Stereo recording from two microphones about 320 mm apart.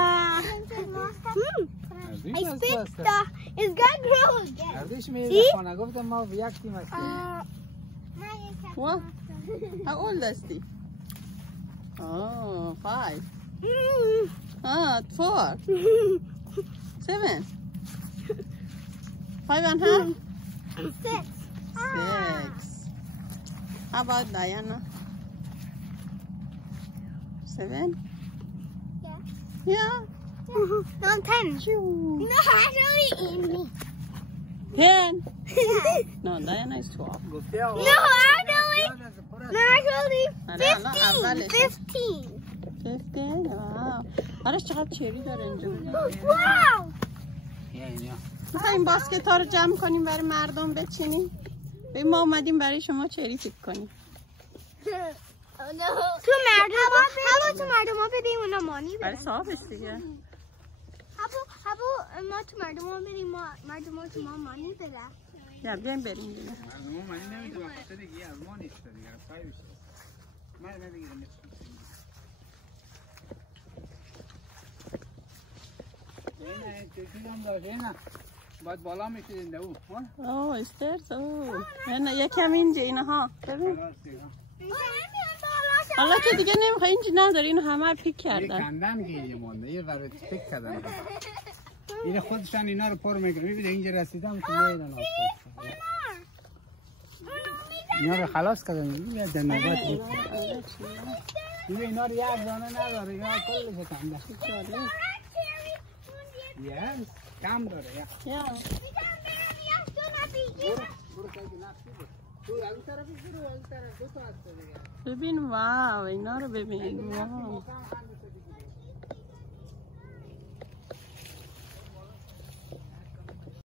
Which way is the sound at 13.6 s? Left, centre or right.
Left.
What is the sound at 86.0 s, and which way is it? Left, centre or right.
Speech, centre.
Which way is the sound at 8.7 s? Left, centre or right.
Centre.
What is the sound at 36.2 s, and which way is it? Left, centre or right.
Speech, centre.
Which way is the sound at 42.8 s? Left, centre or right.
Centre.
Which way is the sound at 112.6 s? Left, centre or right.
Right.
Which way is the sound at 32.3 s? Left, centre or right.
Centre.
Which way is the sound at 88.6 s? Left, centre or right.
Left.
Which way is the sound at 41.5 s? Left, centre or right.
Centre.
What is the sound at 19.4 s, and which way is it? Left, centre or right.
Speech, centre.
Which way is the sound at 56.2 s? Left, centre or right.
Centre.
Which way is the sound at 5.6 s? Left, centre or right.
Centre.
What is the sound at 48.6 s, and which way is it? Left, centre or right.
Speech, centre.